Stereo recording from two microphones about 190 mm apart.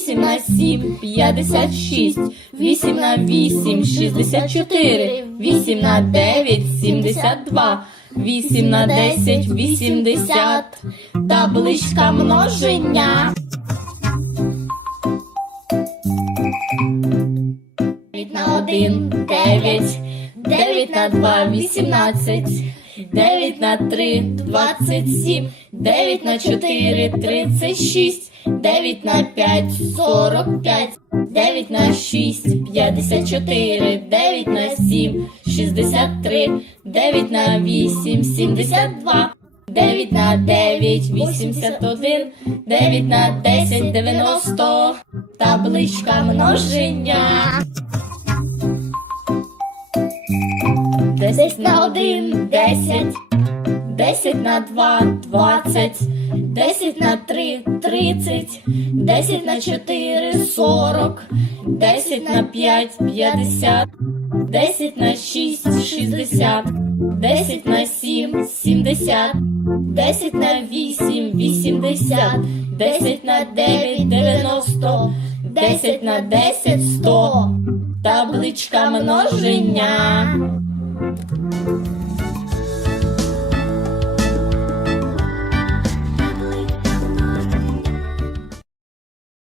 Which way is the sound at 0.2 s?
25° right (ahead or behind).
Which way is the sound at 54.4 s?
35° right (ahead or behind).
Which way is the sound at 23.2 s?
35° right (ahead or behind).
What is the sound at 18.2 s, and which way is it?
Music, 30° right (ahead or behind).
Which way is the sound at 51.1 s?
15° right (ahead or behind).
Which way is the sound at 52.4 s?
40° right (ahead or behind).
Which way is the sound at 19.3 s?
30° right (ahead or behind).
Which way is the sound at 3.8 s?
25° right (ahead or behind).